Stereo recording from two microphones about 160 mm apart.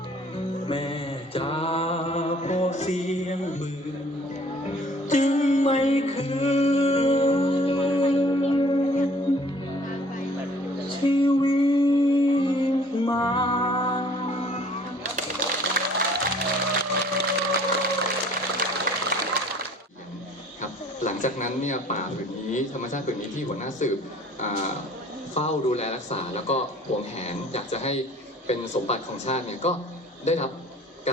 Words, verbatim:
แม่จ๋าพอเสียงปืนจึงไม่คืนชีวิตมาครับหลังจากนั้นเนี่ยป่าผืนนี้ธรรมชาติผืนนี้ที่หัวหน้าสืบเฝ้าดูแลรักษาแล้วก็หวงแหนอยากจะให้เป็นสมบัติของชาติเนี่ยก็ได้รับ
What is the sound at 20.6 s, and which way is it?
Speech, 50° left (ahead or behind).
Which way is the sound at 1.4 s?
35° left (ahead or behind).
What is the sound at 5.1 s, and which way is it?
Music, 50° left (ahead or behind).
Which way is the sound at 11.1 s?
30° left (ahead or behind).